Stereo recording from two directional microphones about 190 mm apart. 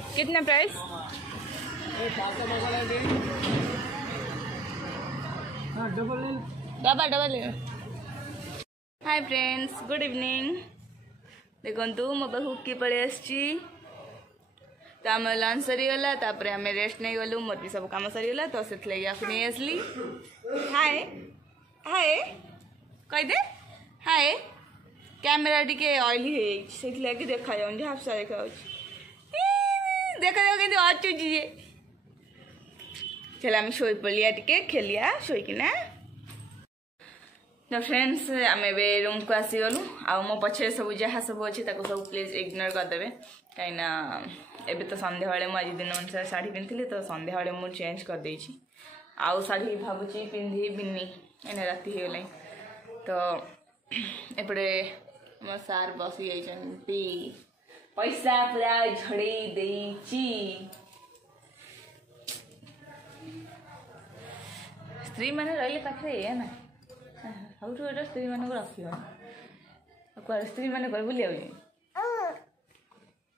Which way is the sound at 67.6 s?
5° left (ahead or behind).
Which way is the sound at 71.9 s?
15° left (ahead or behind).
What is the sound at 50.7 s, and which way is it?
A woman's voice, 5° left (ahead or behind).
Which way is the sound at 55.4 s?
20° right (ahead or behind).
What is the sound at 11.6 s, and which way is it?
A woman's voice, 5° left (ahead or behind).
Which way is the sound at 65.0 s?
Centre (ahead or behind).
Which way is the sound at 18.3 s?
Centre (ahead or behind).